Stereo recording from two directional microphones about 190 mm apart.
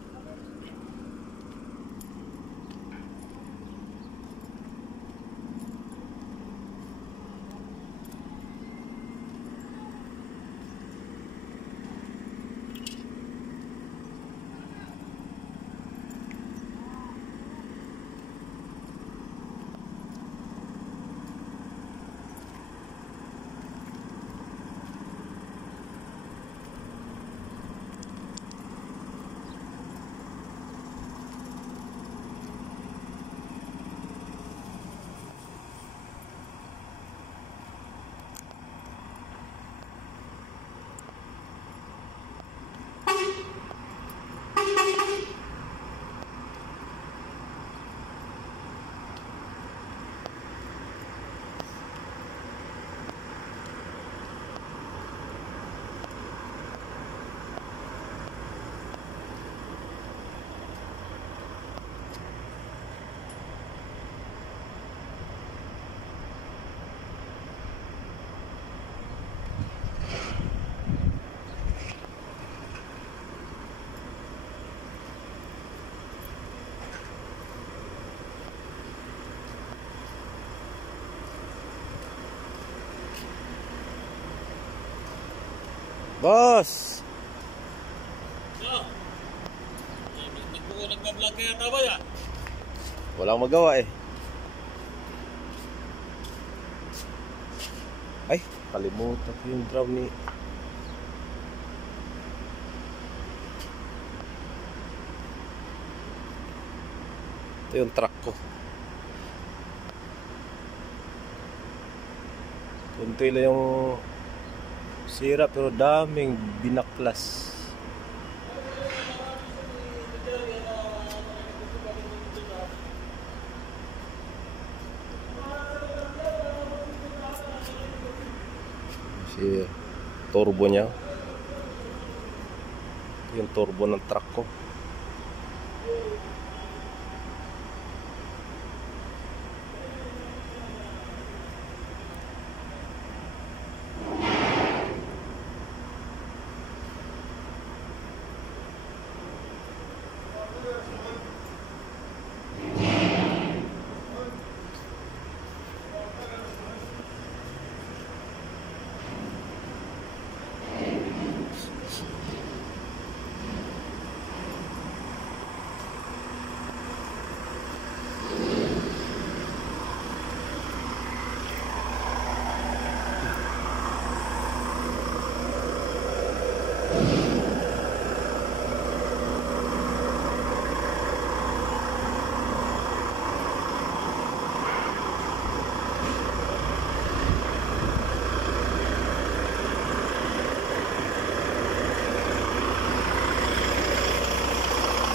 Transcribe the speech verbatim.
Boss! So, nag-vlog kaya taba yan? Walang magawa eh. Ay, kalimutan ko yung drum ni... Ito yung truck ko. Kunti lang yung sira pero daming binaklas. Si turbo niya. Yung turbo ng truck ko.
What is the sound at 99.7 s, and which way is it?
Speech, 5° left (ahead or behind).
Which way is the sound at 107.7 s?
5° left (ahead or behind).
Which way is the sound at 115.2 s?
Centre (ahead or behind).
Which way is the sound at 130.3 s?
5° left (ahead or behind).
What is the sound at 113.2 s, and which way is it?
Speech, centre (ahead or behind).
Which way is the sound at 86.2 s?
15° left (ahead or behind).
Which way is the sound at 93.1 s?
15° left (ahead or behind).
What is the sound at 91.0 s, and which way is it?
Speech, 55° left (ahead or behind).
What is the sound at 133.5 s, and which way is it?
Speech, 5° left (ahead or behind).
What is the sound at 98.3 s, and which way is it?
Speech, 10° left (ahead or behind).